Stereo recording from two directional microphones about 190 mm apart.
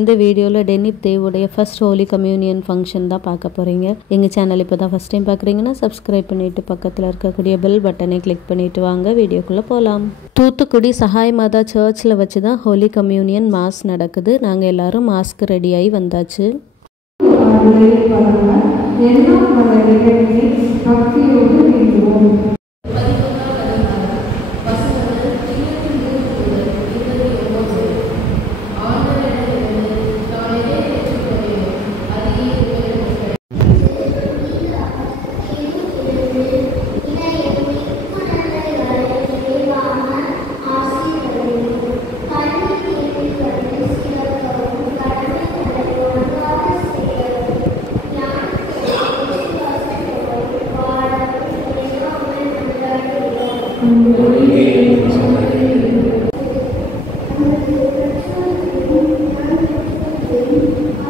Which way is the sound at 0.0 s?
40° left (ahead or behind).